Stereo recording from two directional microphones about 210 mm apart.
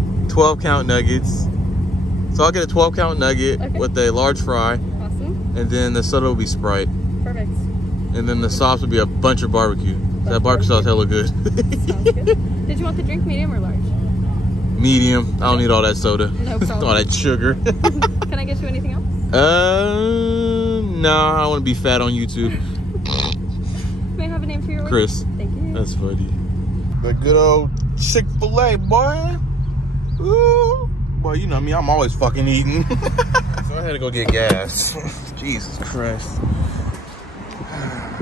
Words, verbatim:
twelve count nuggets. So I'll get a twelve count nugget okay. with a large fry. Awesome. And then the soda will be Sprite. Perfect. And then the sauce will be a bunch of barbecue. So that barbecue sauce hella good. Sounds good. Did you want the drink medium or large? Medium. I don't need all that soda. No problem. All that sugar. Can I get you anything else? Uh, no, I don't want to be fat on YouTube. May I have a name for your order? Chris. Thank you. That's funny. The good old Chick-fil-A, boy. Ooh. Boy, you know me, I'm always fucking eating. So I had to go get gas. Jesus Christ.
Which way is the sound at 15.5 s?
Centre (ahead or behind).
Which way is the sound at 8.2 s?
20° left (ahead or behind).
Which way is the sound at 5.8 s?
15° left (ahead or behind).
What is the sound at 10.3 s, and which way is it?
Speech, 20° left (ahead or behind).